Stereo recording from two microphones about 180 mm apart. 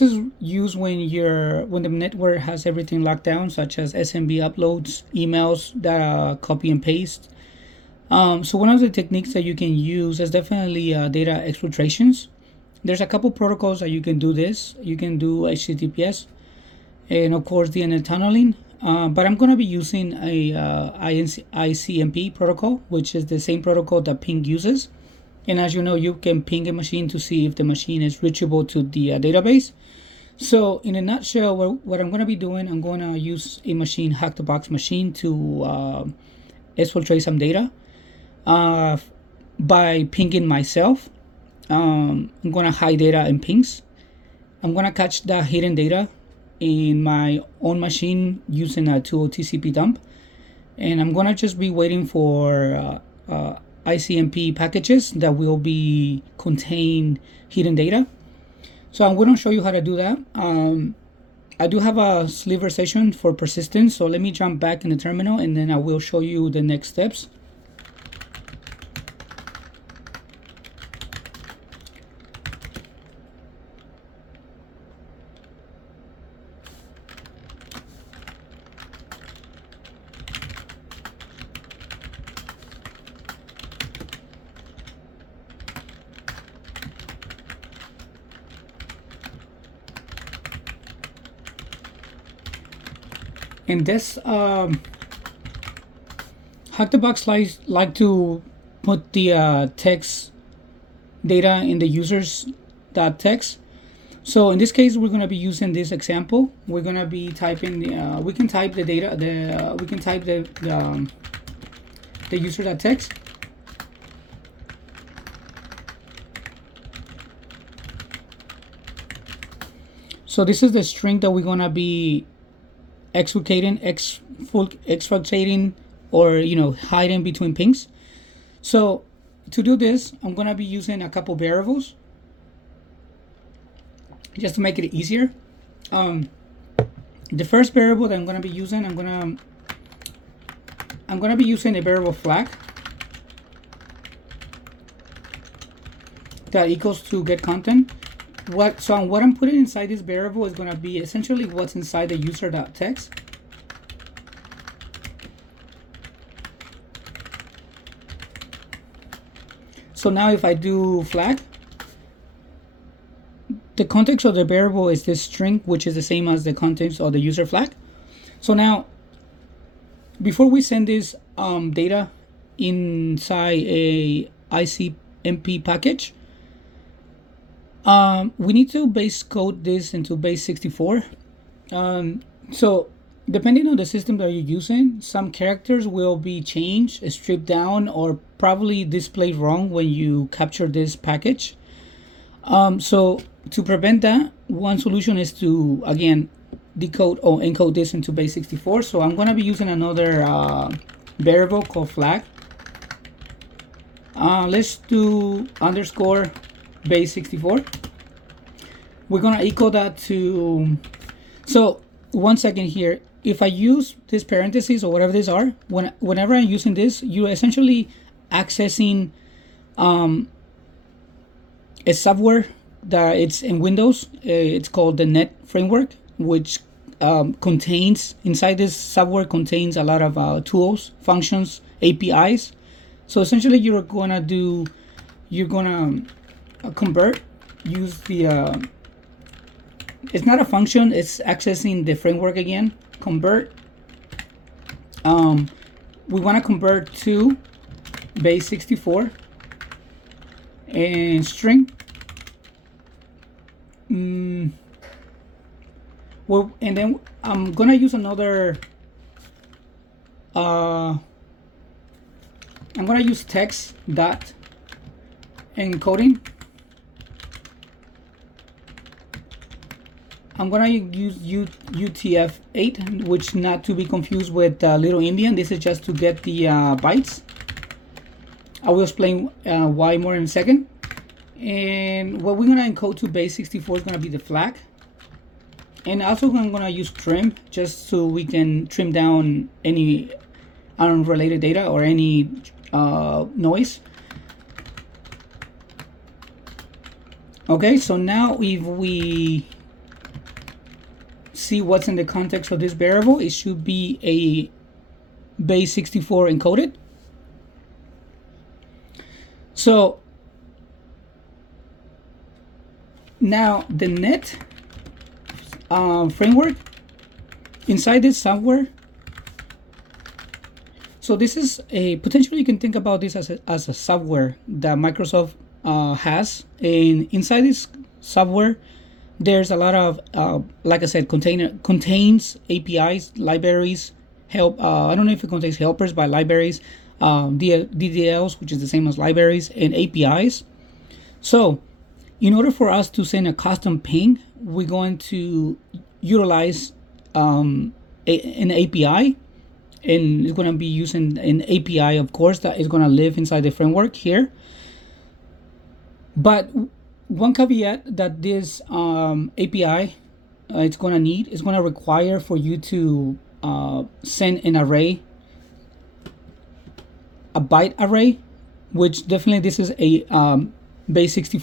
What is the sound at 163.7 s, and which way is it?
Speech, 30° left (ahead or behind).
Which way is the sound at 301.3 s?
40° left (ahead or behind).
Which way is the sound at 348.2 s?
35° left (ahead or behind).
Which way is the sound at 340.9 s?
35° left (ahead or behind).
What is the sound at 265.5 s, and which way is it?
Speech, 35° left (ahead or behind).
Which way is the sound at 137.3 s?
35° left (ahead or behind).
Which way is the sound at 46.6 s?
40° left (ahead or behind).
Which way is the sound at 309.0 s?
30° left (ahead or behind).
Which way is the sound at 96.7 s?
30° left (ahead or behind).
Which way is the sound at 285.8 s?
40° left (ahead or behind).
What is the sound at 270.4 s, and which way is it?
Speech, 40° left (ahead or behind).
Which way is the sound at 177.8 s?
35° left (ahead or behind).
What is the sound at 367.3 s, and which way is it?
Speech, 30° left (ahead or behind).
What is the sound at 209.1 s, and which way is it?
A woman's voice, 35° left (ahead or behind).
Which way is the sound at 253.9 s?
35° left (ahead or behind).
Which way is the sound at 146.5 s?
35° left (ahead or behind).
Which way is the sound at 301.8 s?
40° left (ahead or behind).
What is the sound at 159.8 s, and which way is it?
Speech, 35° left (ahead or behind).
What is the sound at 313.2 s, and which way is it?
Speech, 35° left (ahead or behind).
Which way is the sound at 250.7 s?
40° left (ahead or behind).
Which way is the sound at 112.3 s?
40° left (ahead or behind).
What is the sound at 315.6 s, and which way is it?
Speech, 35° left (ahead or behind).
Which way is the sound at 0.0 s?
30° left (ahead or behind).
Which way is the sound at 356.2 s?
30° left (ahead or behind).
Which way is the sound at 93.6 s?
35° left (ahead or behind).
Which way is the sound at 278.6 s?
40° left (ahead or behind).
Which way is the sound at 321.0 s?
35° left (ahead or behind).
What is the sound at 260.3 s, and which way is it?
Speech, 35° left (ahead or behind).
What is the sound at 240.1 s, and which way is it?
Speech, 35° left (ahead or behind).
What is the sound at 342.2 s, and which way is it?
Speech, 35° left (ahead or behind).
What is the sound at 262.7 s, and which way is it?
Speech, 40° left (ahead or behind).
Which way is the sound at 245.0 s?
35° left (ahead or behind).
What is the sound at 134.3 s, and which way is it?
Speech, 35° left (ahead or behind).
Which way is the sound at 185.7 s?
30° left (ahead or behind).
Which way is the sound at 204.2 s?
40° left (ahead or behind).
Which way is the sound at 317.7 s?
40° left (ahead or behind).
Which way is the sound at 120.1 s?
30° left (ahead or behind).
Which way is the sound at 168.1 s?
30° left (ahead or behind).